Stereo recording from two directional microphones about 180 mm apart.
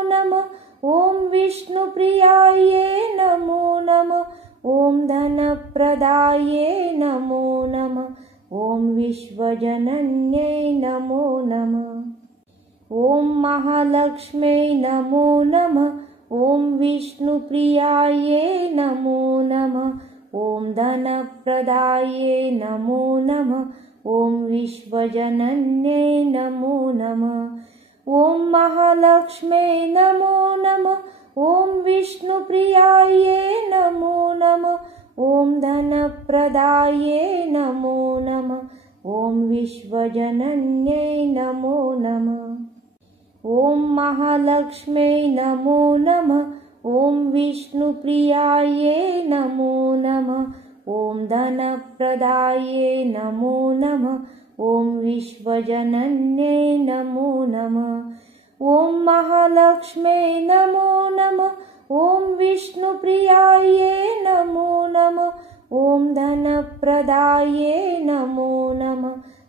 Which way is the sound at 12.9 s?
35° right (ahead or behind).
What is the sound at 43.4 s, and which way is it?
Female singing, 35° right (ahead or behind).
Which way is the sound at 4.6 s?
35° right (ahead or behind).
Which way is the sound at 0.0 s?
35° right (ahead or behind).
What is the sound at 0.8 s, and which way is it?
Child singing, 35° right (ahead or behind).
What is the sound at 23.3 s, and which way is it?
Female singing, 35° right (ahead or behind).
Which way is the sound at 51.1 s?
35° right (ahead or behind).